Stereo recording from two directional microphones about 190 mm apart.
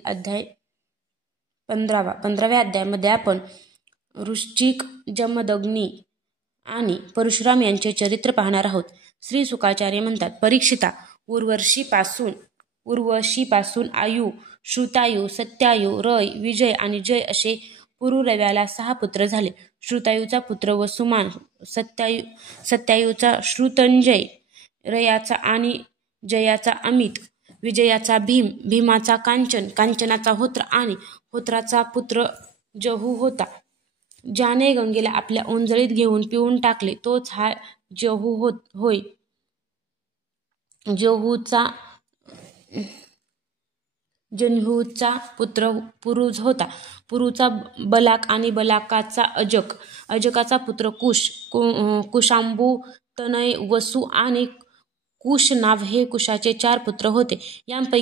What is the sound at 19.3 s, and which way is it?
A woman's voice, 35° right (ahead or behind).